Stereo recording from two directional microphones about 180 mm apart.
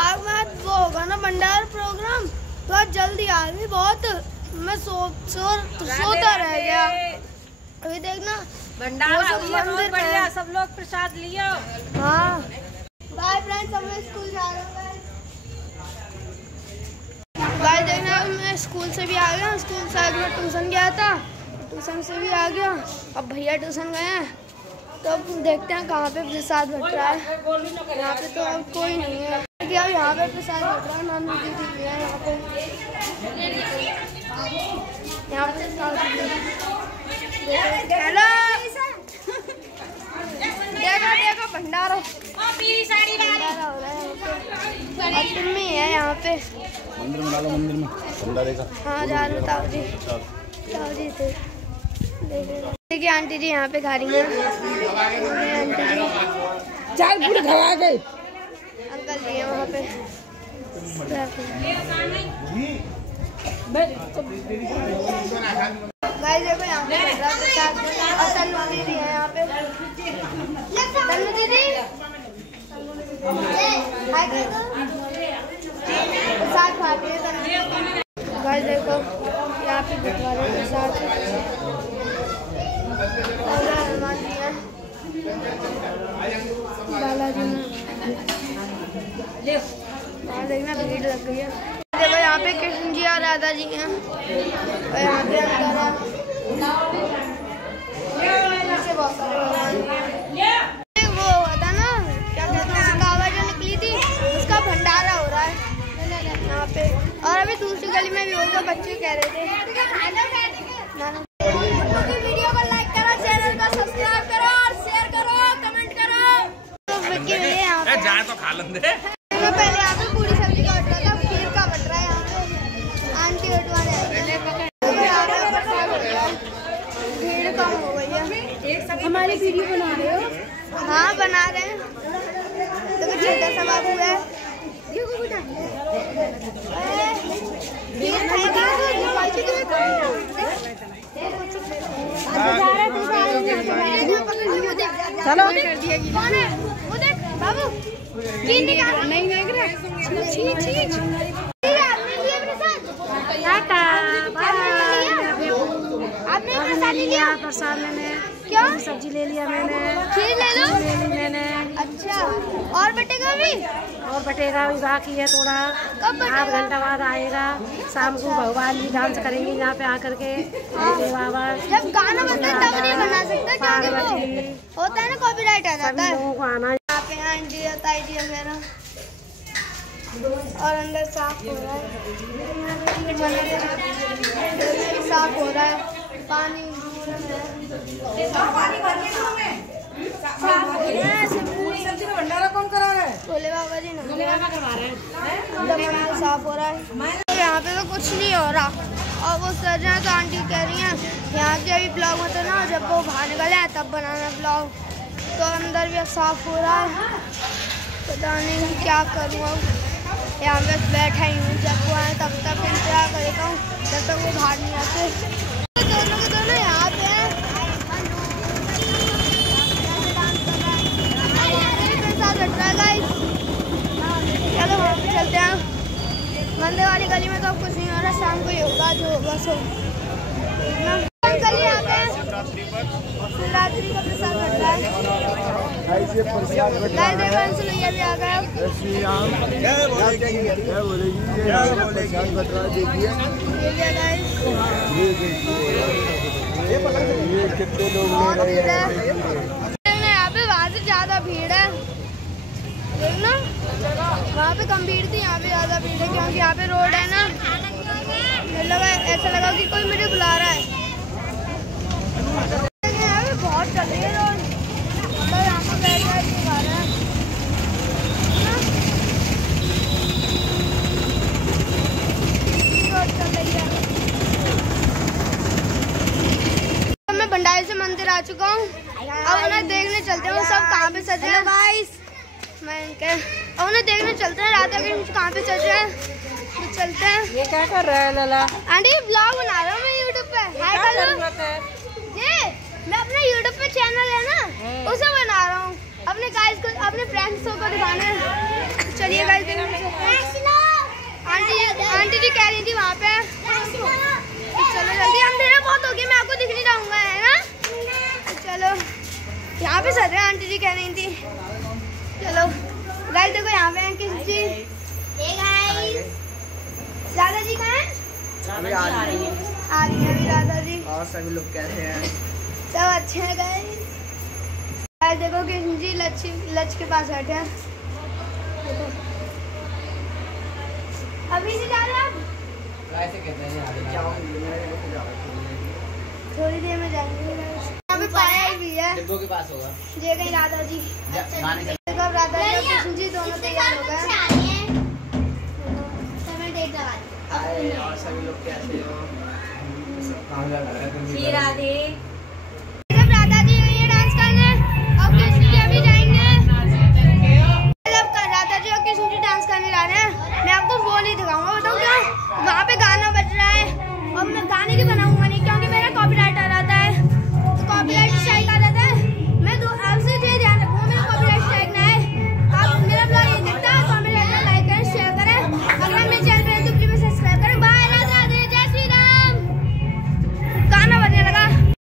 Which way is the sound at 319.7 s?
10° right (ahead or behind).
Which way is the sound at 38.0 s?
Centre (ahead or behind).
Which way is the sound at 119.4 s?
5° right (ahead or behind).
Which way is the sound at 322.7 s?
10° right (ahead or behind).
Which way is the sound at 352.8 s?
10° right (ahead or behind).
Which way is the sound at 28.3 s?
5° right (ahead or behind).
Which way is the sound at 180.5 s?
5° right (ahead or behind).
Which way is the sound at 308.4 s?
Centre (ahead or behind).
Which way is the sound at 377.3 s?
15° left (ahead or behind).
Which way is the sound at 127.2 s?
15° right (ahead or behind).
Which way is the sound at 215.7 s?
15° right (ahead or behind).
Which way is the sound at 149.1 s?
35° left (ahead or behind).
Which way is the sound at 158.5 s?
10° right (ahead or behind).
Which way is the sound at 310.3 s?
Centre (ahead or behind).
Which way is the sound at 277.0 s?
Centre (ahead or behind).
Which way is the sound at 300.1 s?
35° right (ahead or behind).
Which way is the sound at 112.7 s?
10° left (ahead or behind).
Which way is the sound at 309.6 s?
Centre (ahead or behind).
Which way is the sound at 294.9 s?
Centre (ahead or behind).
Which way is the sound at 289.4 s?
Centre (ahead or behind).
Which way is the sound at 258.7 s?
5° right (ahead or behind).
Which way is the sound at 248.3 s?
Centre (ahead or behind).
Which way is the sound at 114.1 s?
25° left (ahead or behind).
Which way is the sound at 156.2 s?
10° right (ahead or behind).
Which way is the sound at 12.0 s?
10° right (ahead or behind).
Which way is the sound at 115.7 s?
60° left (ahead or behind).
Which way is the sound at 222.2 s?
10° right (ahead or behind).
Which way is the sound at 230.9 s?
15° right (ahead or behind).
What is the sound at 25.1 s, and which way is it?
A woman's voice, centre (ahead or behind).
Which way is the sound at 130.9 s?
5° right (ahead or behind).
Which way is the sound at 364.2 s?
10° left (ahead or behind).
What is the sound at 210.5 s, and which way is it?
Speech, 5° right (ahead or behind).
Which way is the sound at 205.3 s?
5° right (ahead or behind).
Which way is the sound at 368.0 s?
15° left (ahead or behind).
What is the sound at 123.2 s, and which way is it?
Children playing, 20° right (ahead or behind).